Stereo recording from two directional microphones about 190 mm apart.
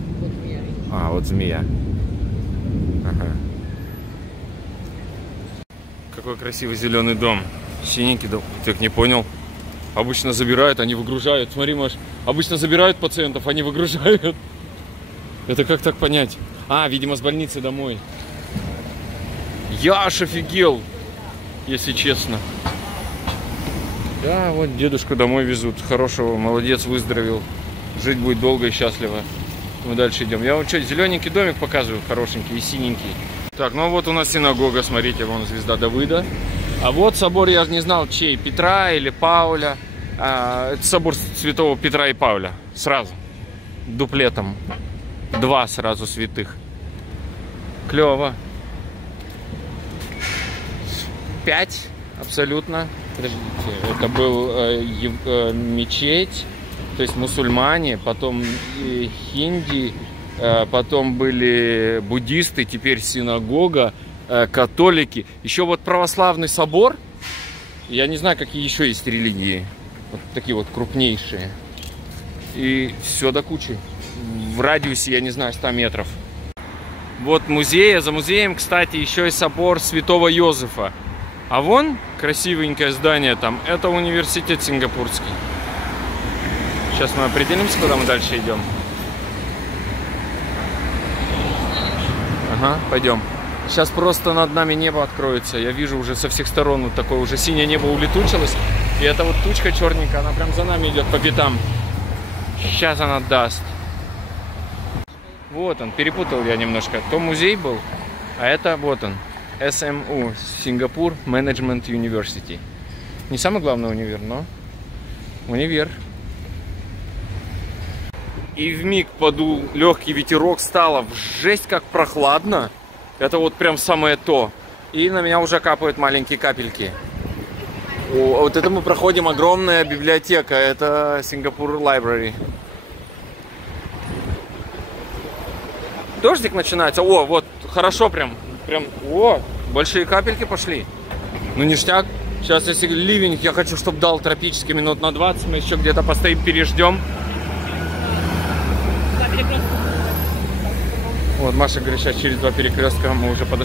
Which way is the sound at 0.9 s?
15° right (ahead or behind).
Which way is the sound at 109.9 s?
15° right (ahead or behind).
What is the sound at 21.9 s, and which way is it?
Speech, 10° right (ahead or behind).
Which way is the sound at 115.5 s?
10° right (ahead or behind).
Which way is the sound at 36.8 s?
35° right (ahead or behind).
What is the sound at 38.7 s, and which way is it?
Speech, 5° right (ahead or behind).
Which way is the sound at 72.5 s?
5° right (ahead or behind).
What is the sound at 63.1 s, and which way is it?
Speech, 30° right (ahead or behind).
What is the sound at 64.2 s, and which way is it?
Speech, 20° right (ahead or behind).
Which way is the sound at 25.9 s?
10° left (ahead or behind).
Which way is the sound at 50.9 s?
15° right (ahead or behind).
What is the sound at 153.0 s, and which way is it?
Speech, 10° right (ahead or behind).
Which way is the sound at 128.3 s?
20° right (ahead or behind).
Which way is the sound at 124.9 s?
25° right (ahead or behind).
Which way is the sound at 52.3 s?
20° right (ahead or behind).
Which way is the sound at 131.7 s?
15° right (ahead or behind).